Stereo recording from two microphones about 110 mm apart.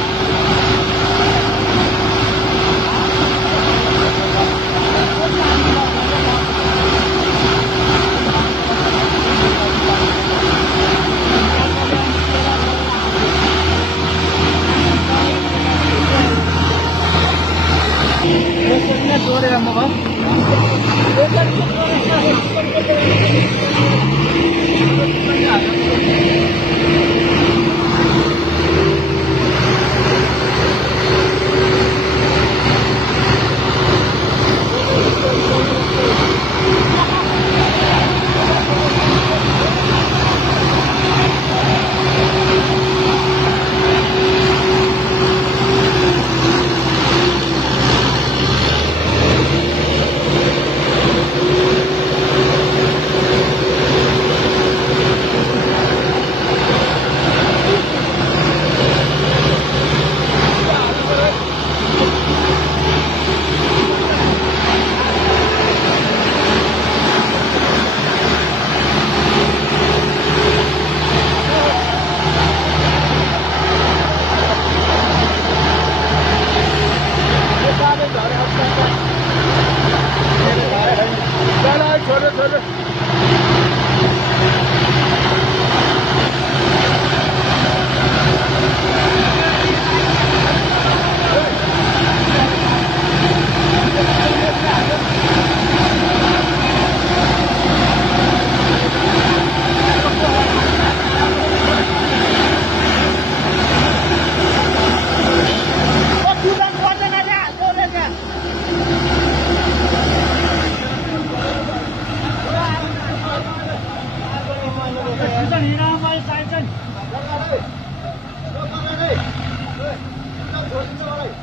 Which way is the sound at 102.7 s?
20° left (ahead or behind).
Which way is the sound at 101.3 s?
15° left (ahead or behind).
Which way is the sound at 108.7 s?
35° left (ahead or behind).